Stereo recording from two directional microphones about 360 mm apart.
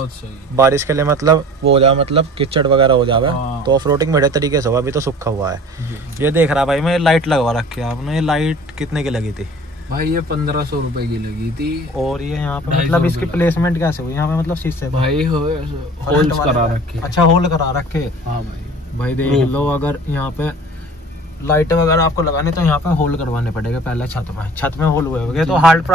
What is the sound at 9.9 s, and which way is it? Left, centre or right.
A man's voice, right.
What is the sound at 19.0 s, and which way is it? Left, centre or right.
Speech, centre.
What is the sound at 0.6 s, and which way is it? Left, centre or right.
Speech, centre.